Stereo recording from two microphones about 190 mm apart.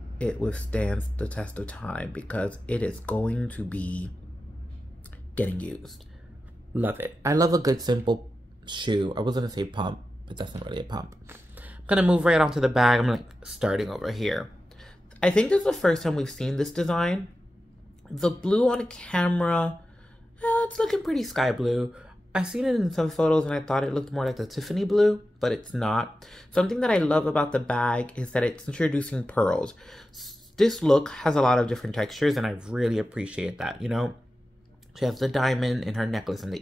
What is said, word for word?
it withstands the test of time because it is going to be getting used. Love it. I love a good simple shoe. I was gonna say pump, but that's not really a pump. I'm gonna move right onto the bag. I'm like starting over here. I think this is the first time we've seen this design. The blue on camera, eh, it's looking pretty sky blue. I've seen it in some photos and I thought it looked more like the Tiffany blue, but it's not. Something that I love about the bag is that it's introducing pearls. This look has a lot of different textures and I really appreciate that, you know? She has the diamond in her necklace and the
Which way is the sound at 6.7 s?
10° right (ahead or behind).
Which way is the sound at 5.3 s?
5° left (ahead or behind).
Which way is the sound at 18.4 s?
5° left (ahead or behind).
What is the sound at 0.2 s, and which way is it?
Speech, 5° left (ahead or behind).